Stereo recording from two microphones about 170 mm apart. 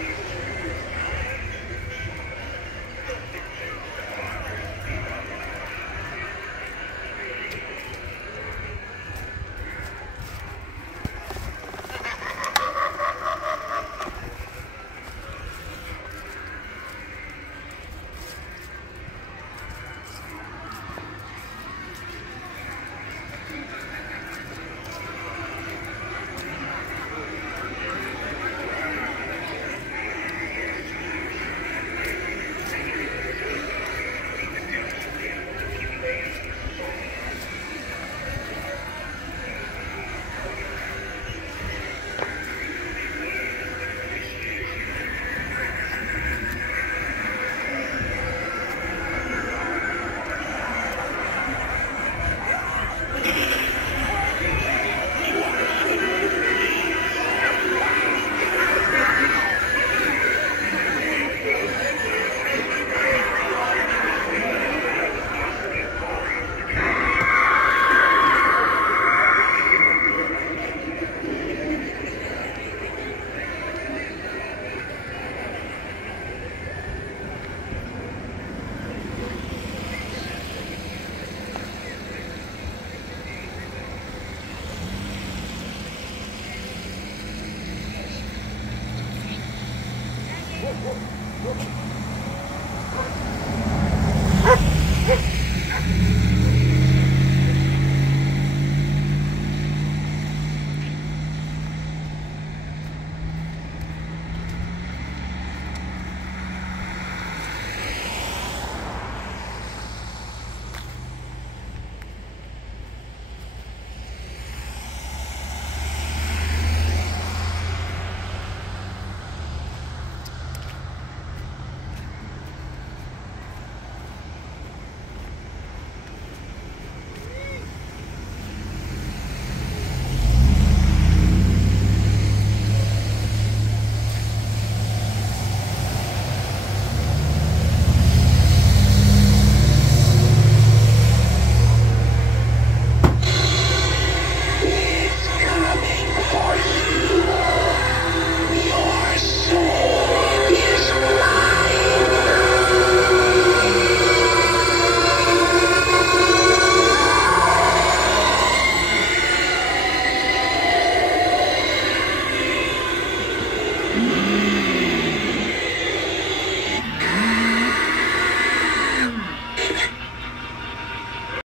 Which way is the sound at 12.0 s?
Centre (ahead or behind).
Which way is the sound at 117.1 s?
25° left (ahead or behind).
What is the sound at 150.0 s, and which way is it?
Music, 10° right (ahead or behind).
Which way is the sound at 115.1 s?
40° left (ahead or behind).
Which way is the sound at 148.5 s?
20° right (ahead or behind).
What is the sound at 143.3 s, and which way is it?
Drum kit, 25° right (ahead or behind).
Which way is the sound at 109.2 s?
15° left (ahead or behind).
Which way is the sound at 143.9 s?
15° right (ahead or behind).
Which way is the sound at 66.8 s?
Centre (ahead or behind).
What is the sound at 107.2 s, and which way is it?
Vehicle, 85° right.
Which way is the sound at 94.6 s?
50° right (ahead or behind).